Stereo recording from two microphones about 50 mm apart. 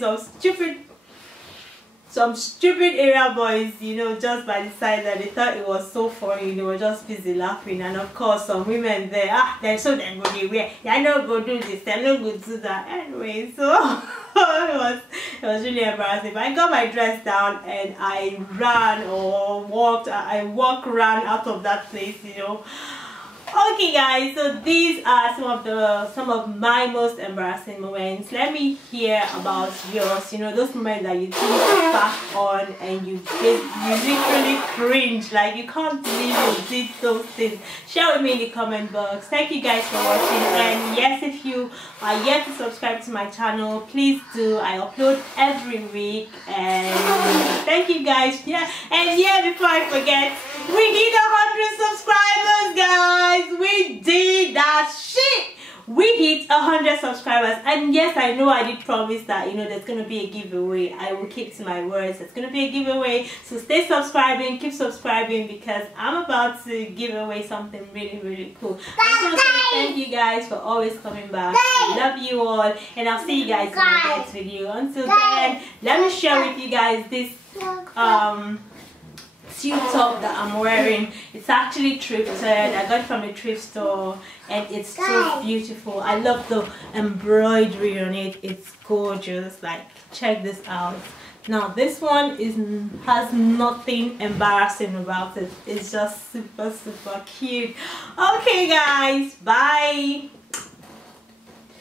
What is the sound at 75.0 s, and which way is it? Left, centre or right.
A child's voice, left.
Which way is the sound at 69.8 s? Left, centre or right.
Centre.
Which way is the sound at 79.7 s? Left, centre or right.
Centre.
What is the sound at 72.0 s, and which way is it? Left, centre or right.
A woman's voice, centre.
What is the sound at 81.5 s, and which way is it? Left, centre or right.
Speech, centre.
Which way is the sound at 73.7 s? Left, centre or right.
Left.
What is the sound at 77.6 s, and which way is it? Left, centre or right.
A child's voice, left.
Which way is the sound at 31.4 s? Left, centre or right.
Centre.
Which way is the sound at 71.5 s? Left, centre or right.
Centre.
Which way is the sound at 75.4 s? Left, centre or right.
Centre.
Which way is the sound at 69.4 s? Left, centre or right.
Centre.